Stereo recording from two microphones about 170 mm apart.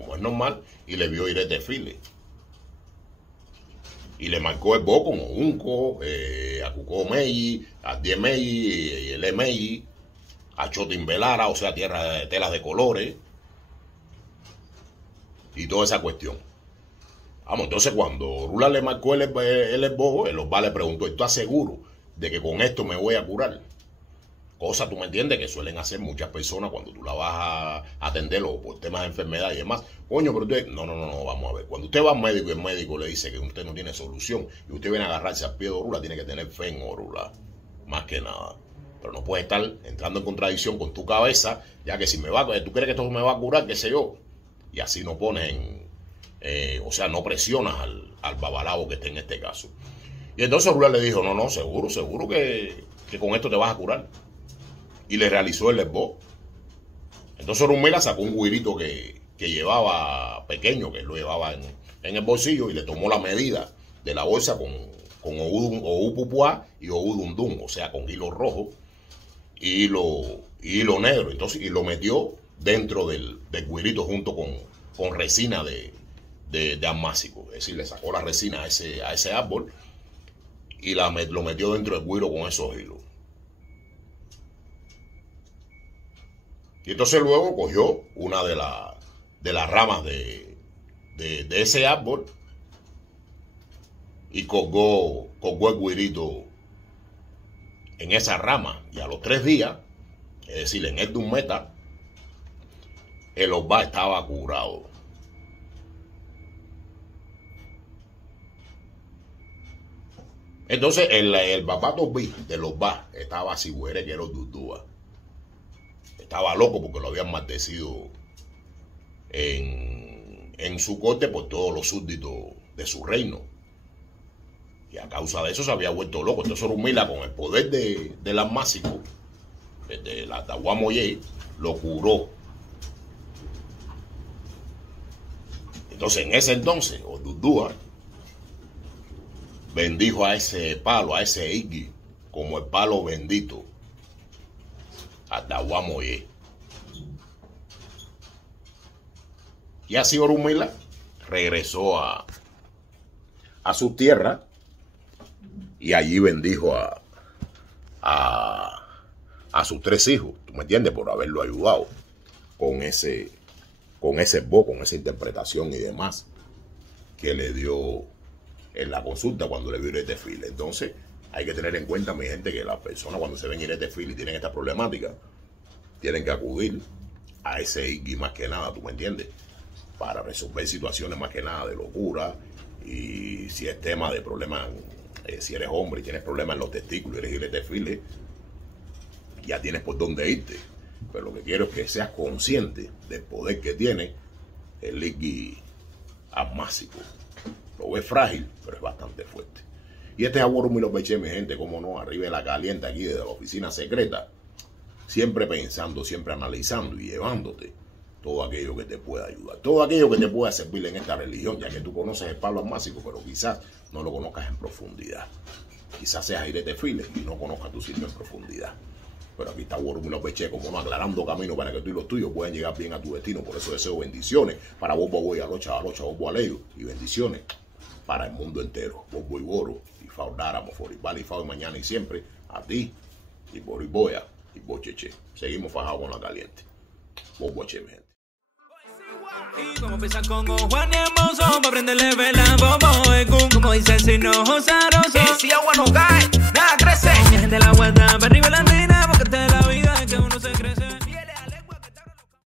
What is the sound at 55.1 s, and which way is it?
Speech, centre (ahead or behind).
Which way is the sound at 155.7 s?
5° left (ahead or behind).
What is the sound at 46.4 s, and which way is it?
Speech, centre (ahead or behind).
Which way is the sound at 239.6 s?
Centre (ahead or behind).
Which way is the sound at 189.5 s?
15° left (ahead or behind).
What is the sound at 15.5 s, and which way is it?
Speech, centre (ahead or behind).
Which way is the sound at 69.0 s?
Centre (ahead or behind).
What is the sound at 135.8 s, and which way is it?
Speech, centre (ahead or behind).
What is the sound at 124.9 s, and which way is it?
Speech, centre (ahead or behind).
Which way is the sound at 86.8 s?
Centre (ahead or behind).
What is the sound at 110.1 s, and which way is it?
Speech, centre (ahead or behind).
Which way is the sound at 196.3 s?
15° left (ahead or behind).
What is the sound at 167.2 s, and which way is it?
Speech, 20° left (ahead or behind).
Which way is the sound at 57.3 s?
Centre (ahead or behind).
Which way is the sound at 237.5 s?
Centre (ahead or behind).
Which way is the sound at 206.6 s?
15° left (ahead or behind).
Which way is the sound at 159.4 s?
Centre (ahead or behind).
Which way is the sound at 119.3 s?
Centre (ahead or behind).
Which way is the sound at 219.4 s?
15° left (ahead or behind).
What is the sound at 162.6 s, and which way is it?
Speech, 15° left (ahead or behind).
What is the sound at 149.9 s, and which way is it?
Speech, centre (ahead or behind).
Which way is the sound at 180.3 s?
15° left (ahead or behind).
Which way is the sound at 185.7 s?
15° left (ahead or behind).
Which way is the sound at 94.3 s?
Centre (ahead or behind).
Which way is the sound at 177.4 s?
15° left (ahead or behind).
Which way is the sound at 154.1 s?
10° left (ahead or behind).